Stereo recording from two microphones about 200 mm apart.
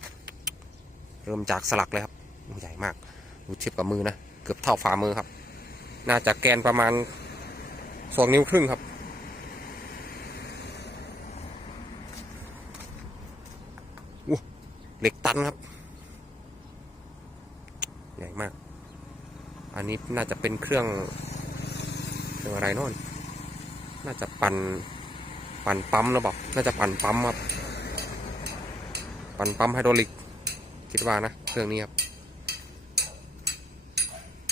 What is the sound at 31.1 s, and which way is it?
Clink, 5° right (ahead or behind).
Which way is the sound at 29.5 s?
10° right (ahead or behind).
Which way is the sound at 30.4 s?
55° right (ahead or behind).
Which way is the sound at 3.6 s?
Centre (ahead or behind).